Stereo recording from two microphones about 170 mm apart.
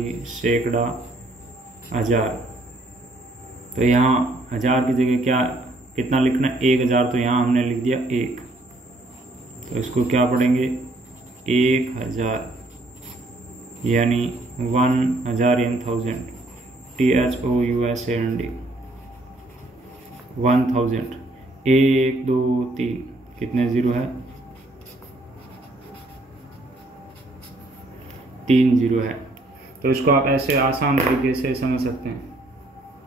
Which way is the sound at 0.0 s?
50° right (ahead or behind).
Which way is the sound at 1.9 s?
45° right (ahead or behind).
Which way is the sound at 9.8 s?
45° right (ahead or behind).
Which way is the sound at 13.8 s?
45° right (ahead or behind).